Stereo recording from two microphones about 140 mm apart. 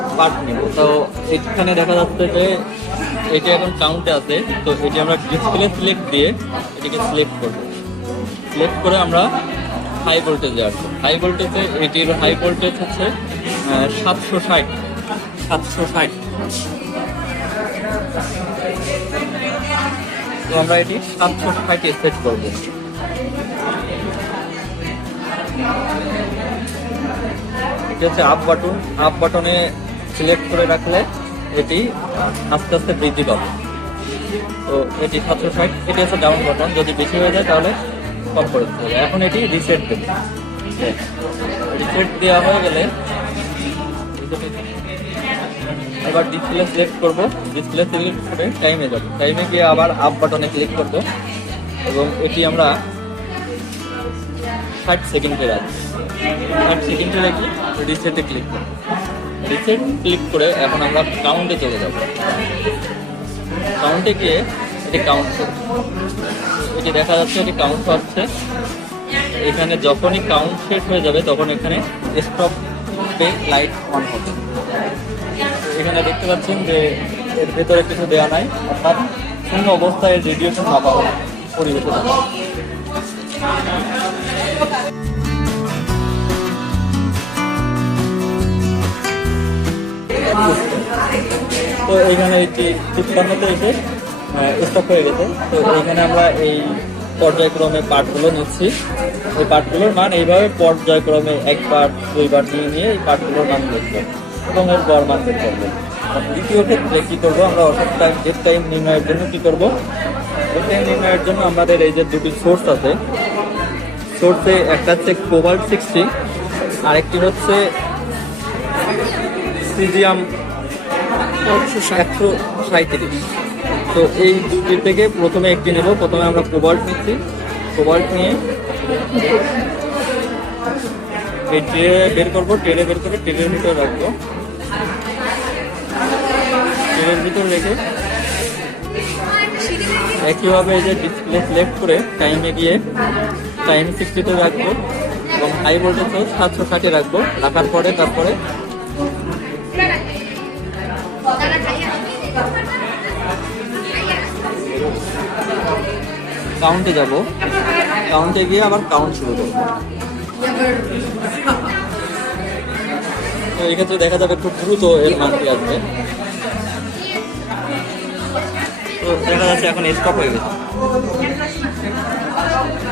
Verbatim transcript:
Part নেব। তো এখানে দেখা যাচ্ছে যে এটি এখন কাউন্টে আছে, তো এটি আমরা ডিসপ্লে সিলেক্ট দিয়ে এটিকে সিলেক্ট করব। সিলেক্ট করে আমরা হাই ভোল্টেজে আসবো। হাই ভোল্টেজে এটির হাই ভোল্টেজ হচ্ছে সাতশো ষাট সাতশো ষাট তো আমরা এটি সাতশো ষাটে সেট করবো। এটি হচ্ছে আপ বাটন। আপ বাটনে সিলেক্ট করে রাখলে এটি আস্তে আস্তে বৃদ্ধি পাবে। তো এটি সাতশো ষাট। এটি হচ্ছে ডাউন বাটন, যদি বেশি হয়ে যায় তাহলে কম করে দিতে হবে। এখন এটি রিসেট দেবে। রিসেট দেওয়া হয়ে গেলে এবার ডিসপ্লে সিলেক্ট করবো। ডিসপ্লে সিলেক্ট করে টাইমে যাবো। টাইমে গিয়ে আবার আপ বাটনে ক্লিক করবো এবং এটি আমরা ষাট সেকেন্ডে রাখবো। ষাট সেকেন্ডে রেখে রিসেটে ক্লিক করবো। রিসেট ক্লিক করে এখন আমরা কাউন্টে চলে যাব। কাউন্টে গিয়ে এটি কাউন্ট করবো। এটি দেখা যাচ্ছে এটি কাউন্ট হচ্ছে। এখানে যখনই কাউন্ট শেষ হয়ে যাবে তখন এখানে স্টপ পে লাইট অন হবে। এখানে দেখতে পাচ্ছেন যে এর ভেতরে কিছু দেওয়া নাই, অর্থাৎ শূন্য অবস্থায় রেডিয়েশন মাপা পরিবেশে থাকে। তো এইখানে এটি তিপ্পান্নতে এসে স্টপ হয়ে গেছে। তো এইখানে আমরা এই পর্যায়ক্রমে পার্টগুলো নিচ্ছি। এই পার্টগুলোর মান এইভাবে পর্যায়ক্রমে একবার দুইবার নিয়ে নিয়ে এই পার্টগুলোর মান দেখবো এবং এর গড় মান বের করবো। দ্বিতীয় ক্ষেত্রে কী করবো, আমরা অর্থাৎ টাইম ডেট টাইম নির্ণয়ের জন্য কী করবো, ডেট টাইম নির্ণয়ের জন্য আমাদের এই যে দুটি সোর্স আছে, সোর্সে একটা হচ্ছে কোবাল্ট সিক্সটি আর একটি হচ্ছে সিজিয়াম একশো সাঁইত্রিশ। তো এই দুটি থেকে প্রথমে একটি নেব। প্রথমে আমরা কোবাল্ট নিচ্ছি। কোবাল্ট নিয়ে এই ট্রে বের করবো। ট্রে বের করে ট্রেনের ভিতরে রাখবো। ট্রেনের ভিতরে রেখে একইভাবে এই যে ডিসপ্লে সিলেক্ট করে টাইমে গিয়ে টাইম সিক্সটিতে রাখবো এবং হাই ভোল্টেজও সাতশো ষাটে রাখবো। রাখার পরে তারপরে কাউন্টে যাব। কাউন্টে গিয়ে আবার কাউন্ট শুরু করবো। তো এক্ষেত্রে দেখা যাবে খুব দ্রুত এর মানটি আসবে। তো দেখা যাচ্ছে এখন স্টপ হয়ে গেছে।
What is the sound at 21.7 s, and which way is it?
Speech, 30° left (ahead or behind).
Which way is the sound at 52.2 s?
30° left (ahead or behind).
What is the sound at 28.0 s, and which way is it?
Speech, 30° left (ahead or behind).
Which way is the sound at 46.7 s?
35° left (ahead or behind).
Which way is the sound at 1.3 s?
50° left (ahead or behind).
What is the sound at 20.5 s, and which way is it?
Speech, 25° left (ahead or behind).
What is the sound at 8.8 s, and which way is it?
Speech, 40° left (ahead or behind).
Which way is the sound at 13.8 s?
45° left (ahead or behind).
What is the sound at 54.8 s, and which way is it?
Speech, 35° left (ahead or behind).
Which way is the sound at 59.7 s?
40° left (ahead or behind).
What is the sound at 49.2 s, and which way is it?
A man's voice, 30° left (ahead or behind).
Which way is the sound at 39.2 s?
35° left (ahead or behind).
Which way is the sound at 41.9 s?
35° left (ahead or behind).